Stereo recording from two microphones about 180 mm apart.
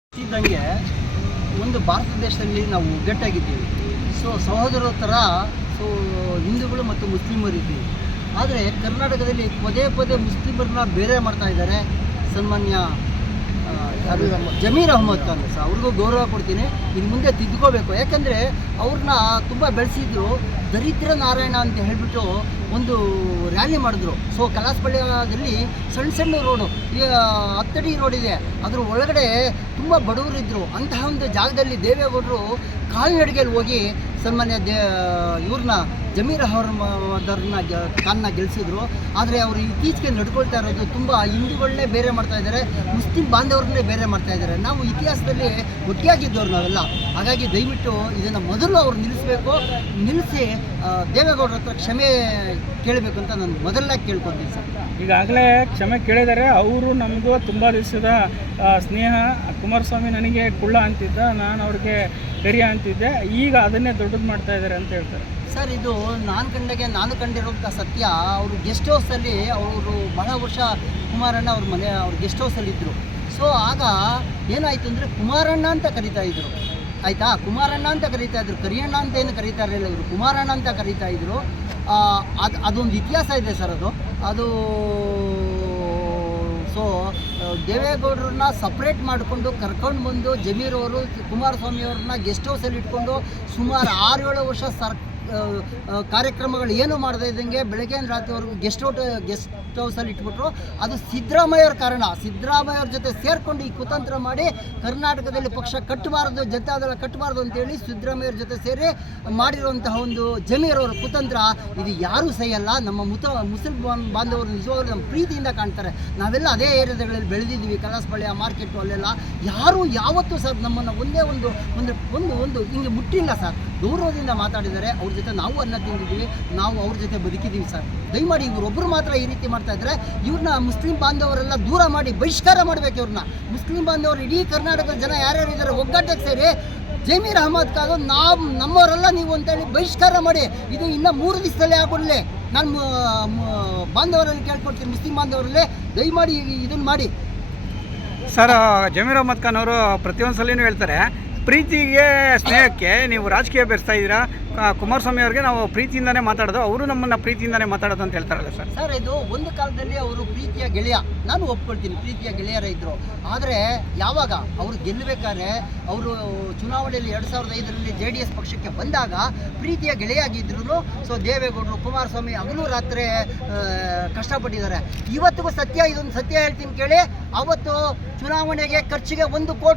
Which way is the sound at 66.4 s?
10° right (ahead or behind).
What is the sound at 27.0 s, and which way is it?
Speech, 5° right (ahead or behind).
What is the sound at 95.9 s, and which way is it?
Speech, centre (ahead or behind).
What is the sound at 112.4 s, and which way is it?
Speech, 5° right (ahead or behind).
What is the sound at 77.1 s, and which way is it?
Speech, 5° right (ahead or behind).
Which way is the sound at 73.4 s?
5° right (ahead or behind).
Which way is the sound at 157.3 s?
10° right (ahead or behind).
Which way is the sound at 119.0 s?
Centre (ahead or behind).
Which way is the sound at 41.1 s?
5° right (ahead or behind).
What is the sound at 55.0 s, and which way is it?
Speech, 70° right (ahead or behind).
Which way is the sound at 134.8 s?
Centre (ahead or behind).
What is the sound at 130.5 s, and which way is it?
Speech, centre (ahead or behind).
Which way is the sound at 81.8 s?
Centre (ahead or behind).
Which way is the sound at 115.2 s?
Centre (ahead or behind).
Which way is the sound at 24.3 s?
5° right (ahead or behind).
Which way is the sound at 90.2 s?
Centre (ahead or behind).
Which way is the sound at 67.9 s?
5° right (ahead or behind).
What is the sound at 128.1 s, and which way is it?
Speech, 5° right (ahead or behind).